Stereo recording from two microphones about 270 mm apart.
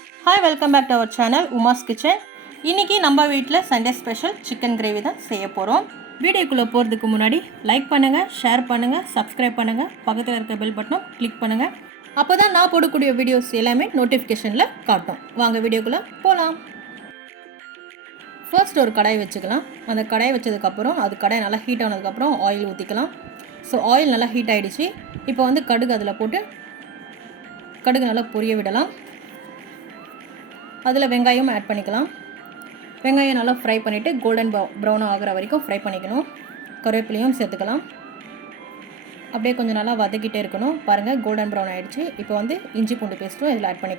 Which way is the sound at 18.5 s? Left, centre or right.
Right.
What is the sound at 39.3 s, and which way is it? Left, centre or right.
A woman's voice, right.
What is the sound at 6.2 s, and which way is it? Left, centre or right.
A woman's voice, right.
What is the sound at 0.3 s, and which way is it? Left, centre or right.
A woman's voice, centre.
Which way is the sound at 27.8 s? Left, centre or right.
Right.